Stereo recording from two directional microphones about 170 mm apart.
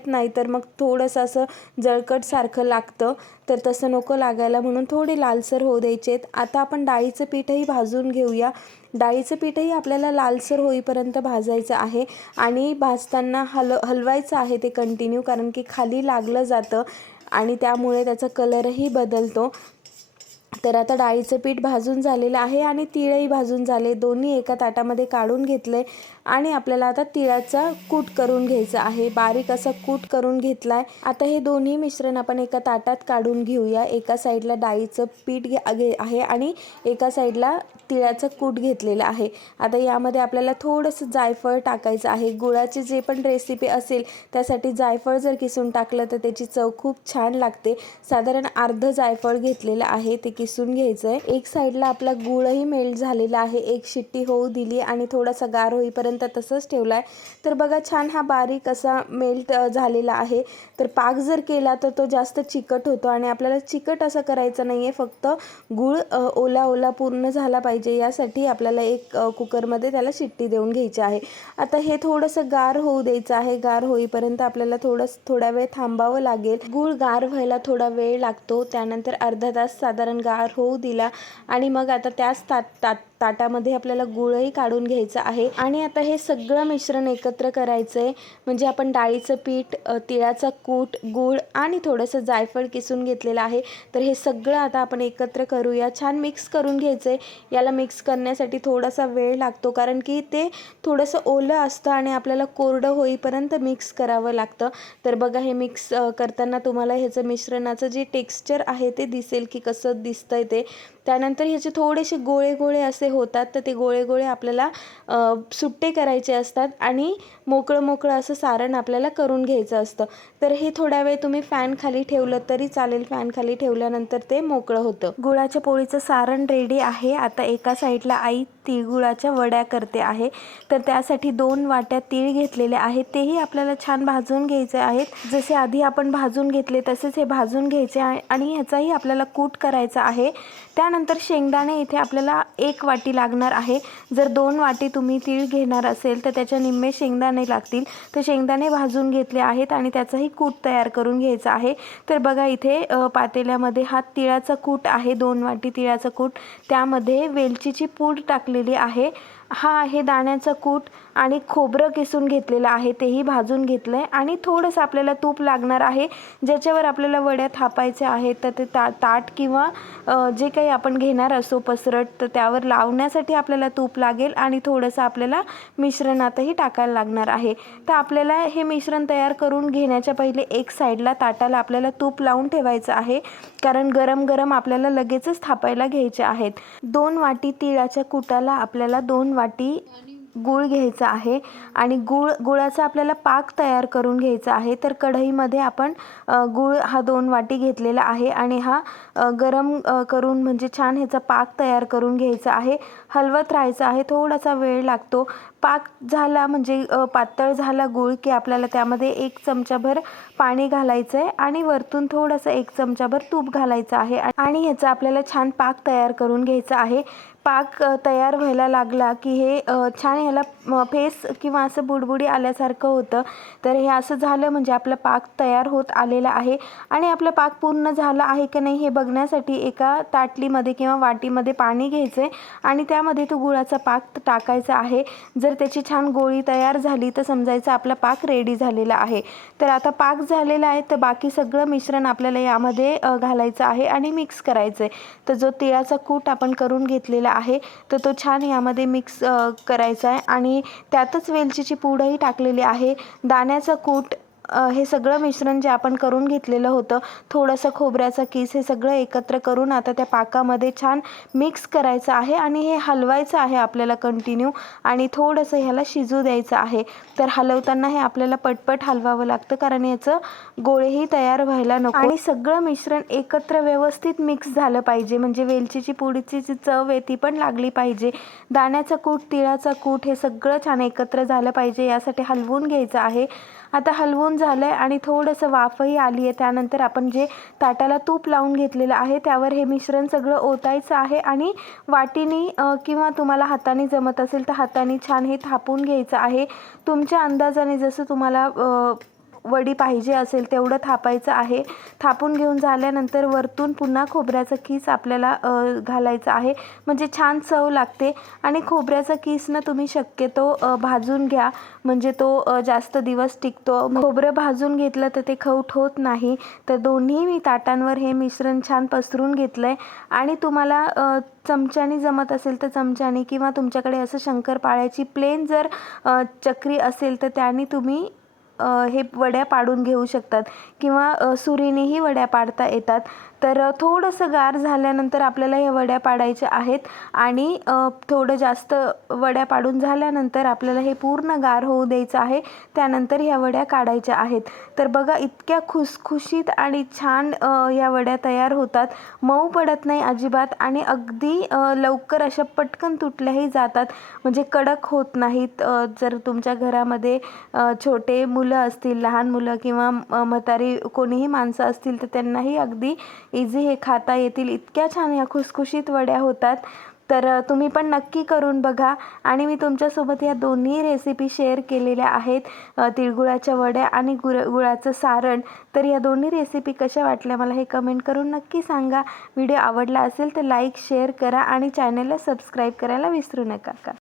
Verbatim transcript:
नाही तर मग थोडंसं असं जळकटसारखं लागतं, तर तसं नको लागायला म्हणून थोडे लालसर होऊ द्यायचे आहेत. आता आपण डाळीचं पीठही भाजून घेऊया. डाळीचं पीठही आपल्याला लालसर होईपर्यंत भाजायचं आहे आणि भाजताना हल हलवायचं आहे ते कंटिन्यू, कारण की खाली लागलं जातं आणि त्यामुळे त्याचा कलरही बदलतो. तर आता डाळीचं पीठ भाजून झालेलं आहे आणि तिळही भाजून झाले. दोन्ही एका ताटामध्ये काढून घेतले आणि आपल्याला आता तिळाचा कूट करून घ्यायचा आहे. बारीक असा कूट करून घेतला आहे. आता हे दोन्ही मिश्रण आपण एका ताटात काढून घेऊया. एका साईडला डाळीचं पीठ घे आहे आणि एका साईडला तिळाचं कूट घेतलेलं आहे. आता यामध्ये आपल्याला थोडंसं जायफळ टाकायचं आहे. गुळाची जे पण रेसिपी असेल त्यासाठी जायफळ जर किसून टाकलं तर त्याची चव खूप छान लागते. साधारण अर्ध जायफळ घेतलेलं आहे, ते किसून घ्यायचं आहे. एक साईडला आपला गुळही मेल्ट झालेला आहे. एक शिट्टी होऊ दिली आणि थोडासा गार होईपर्यंत तसंच ठेवला आहे. तर बघा छान हा बारीक असा मेल्ट झालेला आहे. तर पाक जर केला तर तो जास्त चिकट होतो आणि आपल्याला चिकट असं करायचं नाही आहे, फक्त गुळ ओला ओला पूर्ण झाला पाहिजे यासाठी आपल्याला एक कुकरमध्ये त्याला शिट्टी देऊन घ्यायची आहे. आता हे थोडंसं गार होऊ द्यायचं आहे. गार होईपर्यंत आपल्याला थोडंसं थोडा वेळ थांबावं लागेल. गुळ गार व्हायला थोडा वेळ लागतो. त्यानंतर अर्धा तास साधारण गार होऊ दिला आणि मग आता त्याच तात तात ताटामध्ये आपल्याला गुळही काढून घ्यायचा आहे आणि आता हे सगळं मिश्रण एकत्र करायचं आहे. म्हणजे आपण डाळीचं पीठ, तिळाचा कूट, गुळ आणि थोडंसं जायफळ किसून घेतलेलं आहे. तर हे सगळं आता आपण एकत्र करूया. छान मिक्स करून घ्यायचं आहे. याला मिक्स करण्यासाठी थोडासा वेळ लागतो, कारण की ते थोडंसं ओलं असतं आणि आपल्याला कोरडं होईपर्यंत मिक्स करावं लागतं. तर बघा हे मिक्स करताना तुम्हाला ह्याचं मिश्रणाचं जे टेक्स्चर आहे ते दिसेल की कसं दिसतंय ते. त्यानंतर ह्याचे थोडेसे गोळे गोळे असे होतात, तर ते गोळे गोळे आपल्याला सुट्टे करायचे असतात आणि मोकळं मोकळं असं सारण आपल्याला करून घ्यायचं असतं. तर हे थोड्या वेळ तुम्ही फॅन खाली ठेवलं तरी चालेल. फॅन खाली ठेवल्यानंतर ते मोकळं होतं. गुळाच्या पोळीचं सारण रेडी आहे. आता एका साईडला आई तिळगुळाच्या वड्या करते आहे. तर त्यासाठी दोन वाट्या तीळ घेतलेले आहेत. तेही आपल्याला छान भाजून घ्यायचे आहेत. जसे आधी आपण भाजून घेतले तसेच हे भाजून घ्यायचे आणि ह्याचाही आपल्याला कूट करायचा आहे. त्यानंतर शेंगदाणे इथे आपल्याला एक वाटी लागणार आहे. जर दोन वाटी तुम्ही तीळ घेणार असेल तर त्याच्या निम्मे शेंगदाणे लागतील. तर शेंगदाणे भाजून घेतले आहेत आणि त्याचाही कूट तयार करून घ्यायचा आहे. तर बघा इथे पातेल्यामध्ये हा तिळाचा कूट आहे. दोन वाटी तिळाचा कूट, त्यामध्ये वेलचीची पूड टाकलेली आहे. हा आहे दाण्याचा कूट आणि खोबरं किसून घेतलेलं आहे, तेही भाजून घेतलं आहे आणि थोडंसं आपल्याला तूप लागणार आहे, ज्याच्यावर आपल्याला वड्या थापायच्या आहेत. तर ते ता ताट किंवा जे काही आपण घेणार असो पसरट, तर त्यावर लावण्यासाठी आपल्याला तूप लागेल आणि थोडंसं आपल्याला मिश्रणातही टाकायला लागणार आहे. तर आपल्याला हे मिश्रण तयार करून घेण्याच्या पहिले एक साईडला ताटाला आपल्याला तूप लावून ठेवायचं आहे, कारण गरम गरम आपल्याला लगेचच थापायला घ्यायचे आहेत. दोन वाटी तिळाच्या कुटाला आपल्याला दोन वाटी गूळ घ्यायचा आहे आणि गूळ गुळाचा आपल्याला पाक तयार करून घ्यायचा आहे. तर कढईमध्ये आपण गूळ हा दोन वाटी घेतलेला आहे आणि हा गरम करून म्हणजे छान ह्याचा पाक तयार करून घ्यायचा आहे. हलवत राहायचा आहे, थोडासा वेळ लागतो. पाक झाला म्हणजे पातळ झाला गूळ की आपल्याला त्यामध्ये एक चमचाभर पाणी घालायचं आहे आणि वरतून थोडंसं एक चमचाभर तूप घालायचं आहे आणि ह्याचा आपल्याला छान पाक तयार करून घ्यायचा आहे। पाक तयार व्हायला लागला की हे छान ह्याला फेस किंवा असं बुडबुडी आल्यासारखं होतं। तर हे असं झालं म्हणजे आपला पाक तयार होत आलेला आहे आणि आपला पाक पूर्ण झाला आहे की नाही हे बघण्यासाठी एका ताटलीमध्ये किंवा वाटीमध्ये पाणी घ्यायचं आहे आणि त्यामध्ये तो गुळाचा पाक टाकायचा आहे। जर त्याची छान गोळी तयार झाली तर समजायचं आपला पाक रेडी झालेला आहे। तर आता पाक झालेला आहे तर बाकी सगळं मिश्रण आपल्याला यामध्ये घालायचं आहे आणि मिक्स करायचं आहे। तर जो तिळाचा कूट आपण करून घेतलेला आहे तर तो छान यामध्ये मिक्स करायचा आहे आणि त्यातच वेलचीची पूडही टाकलेली आहे, दाण्याचा कूट, हे सगळं मिश्रण जे आपण करून घेतलेलं होतं, थोडंसं खोबऱ्याचा किस, हे सगळं एकत्र करून आता त्या पाकामध्ये छान मिक्स करायचं आहे आणि हे हलवायचं आहे आपल्याला कंटिन्यू आणि थोडंसं ह्याला शिजू द्यायचं आहे। तर हलवताना हे आपल्याला पटपट हलवावं लागतं कारण याचं गोळेही तयार व्हायला नको आणि सगळं मिश्रण एकत्र व्यवस्थित मिक्स झालं पाहिजे म्हणजे वेलचीची पूडीची जी चव आहे ती पण लागली पाहिजे, दाण्याचा कूट, तिळाचा कूट हे सगळं छान एकत्र झालं पाहिजे, यासाठी हलवून घ्यायचं आहे। आता हलवून झालं आहे आणि थोडंसं वाफही आली आहे। त्यानंतर आपण जे ताटाला तूप लावून घेतलेलं आहे त्यावर हे मिश्रण सगळं ओतायचं आहे आणि वाटीने किंवा तुम्हाला हाताने जमत असेल तर हाताने छान हे थापून घ्यायचं आहे। तुमच्या अंदाजाने जसं तुम्हाला वडी पाहिजे असेल तेवढं थापायचं आहे। थापून घेऊन झाल्यानंतर वरतून पुन्हा खोबऱ्याचा किस आपल्याला घालायचा आहे म्हणजे छान चव लागते आणि खोबऱ्याचा किसनं तुम्ही शक्यतो भाजून घ्या म्हणजे तो जास्त दिवस टिकतो। खोबरं भाजून घेतलं तर ते खौट होत नाही। तर दोन्ही मी ताटांवर हे मिश्रण छान पसरून घेतलं आहे आणि तुम्हाला चमच्याने जमत असेल तर चमच्याने किंवा तुमच्याकडे असं शंकरपाळ्याची प्लेन जर चक्री असेल तर त्याने तुम्ही हे वड्या पाडून घेऊ शकतात किंवा सुरीनेही वड्या पाडता येतात। तर थोडंसं गार झाल्यानंतर आपल्याला ह्या वड्या पाडायच्या आहेत आणि थोडं जास्त वड्या पाडून झाल्यानंतर आपल्याला हे पूर्ण गार होऊ द्यायचं आहे, त्यानंतर ह्या वड्या काढायच्या आहेत। तर बघा इतक्या खुसखुशीत आणि छान ह्या वड्या तयार होतात, मऊ पडत नाही अजिबात आणि अगदी लवकर अशा पटकन तुटल्याही जातात म्हणजे कडक होत नाहीत। जर तुमच्या घरामध्ये छोटे मुलं असतील, लहान मुलं किंवा म्हातारी कोणीही माणसं असतील तर त्यांनाही अगदी इझी हे खाता येतील, इतक्या छान ह्या खुसखुशीत वड्या होतात। तर तुम्ही पण नक्की करून बघा आणि मी तुमच्यासोबत या दोन्ही रेसिपी शेअर केलेल्या आहेत, तिळगुळाच्या वड्या आणि गुळ गुळाचं सारण। तर या दोन्ही रेसिपी कशा वाटल्या मला हे कमेंट करून नक्की सांगा। व्हिडिओ आवडला असेल तर लाईक शेअर करा आणि चॅनलला सबस्क्राईब करायला विसरू नका।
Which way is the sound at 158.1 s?
5° left (ahead or behind).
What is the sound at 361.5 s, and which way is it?
A woman's voice, 10° left (ahead or behind).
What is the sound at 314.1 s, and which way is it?
A woman's voice, 10° left (ahead or behind).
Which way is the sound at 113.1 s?
5° left (ahead or behind).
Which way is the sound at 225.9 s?
10° left (ahead or behind).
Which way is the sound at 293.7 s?
10° left (ahead or behind).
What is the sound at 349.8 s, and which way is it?
A woman's voice, 5° left (ahead or behind).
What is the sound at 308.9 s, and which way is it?
A woman's voice, 10° left (ahead or behind).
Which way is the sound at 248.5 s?
5° left (ahead or behind).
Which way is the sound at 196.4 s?
30° left (ahead or behind).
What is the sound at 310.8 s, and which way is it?
A woman's voice, 5° left (ahead or behind).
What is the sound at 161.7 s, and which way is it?
Speech, 10° left (ahead or behind).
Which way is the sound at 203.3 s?
5° left (ahead or behind).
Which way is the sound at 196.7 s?
5° left (ahead or behind).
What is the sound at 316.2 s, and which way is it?
A woman's voice, 10° left (ahead or behind).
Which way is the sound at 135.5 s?
10° left (ahead or behind).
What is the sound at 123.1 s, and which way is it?
A woman's voice, 5° left (ahead or behind).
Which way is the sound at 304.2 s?
5° left (ahead or behind).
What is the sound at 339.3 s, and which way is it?
Speech, 10° left (ahead or behind).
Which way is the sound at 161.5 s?
30° left (ahead or behind).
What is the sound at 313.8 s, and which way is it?
Speech, 35° left (ahead or behind).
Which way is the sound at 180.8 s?
10° left (ahead or behind).